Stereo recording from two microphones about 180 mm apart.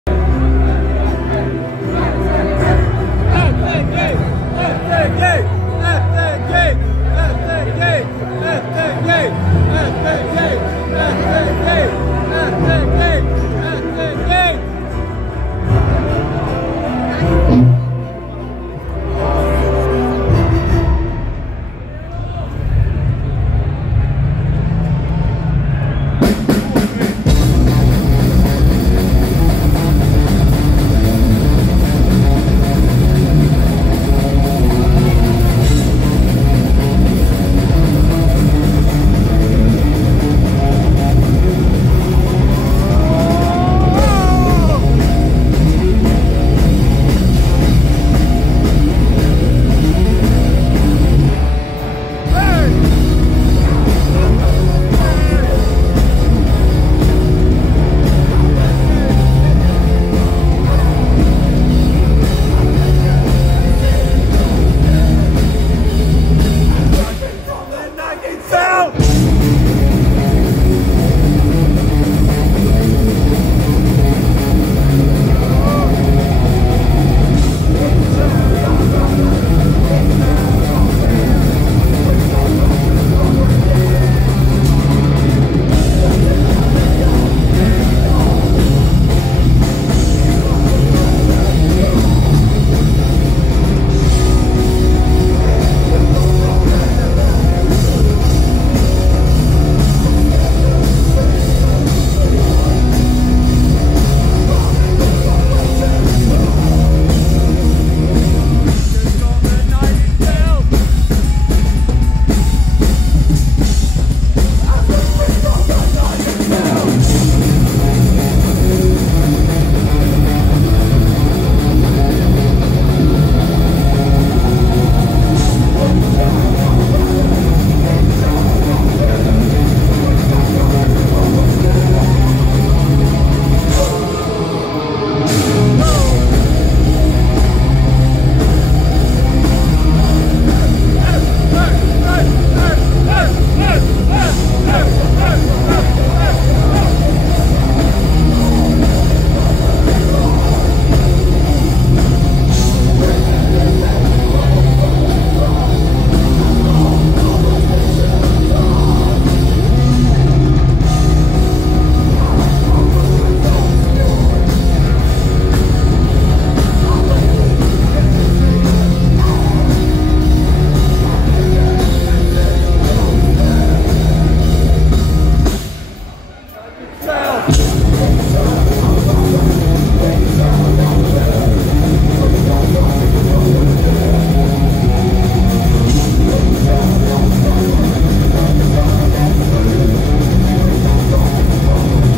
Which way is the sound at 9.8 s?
25° right (ahead or behind).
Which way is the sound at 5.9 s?
20° right (ahead or behind).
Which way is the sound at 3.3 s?
30° right (ahead or behind).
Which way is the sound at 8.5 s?
20° right (ahead or behind).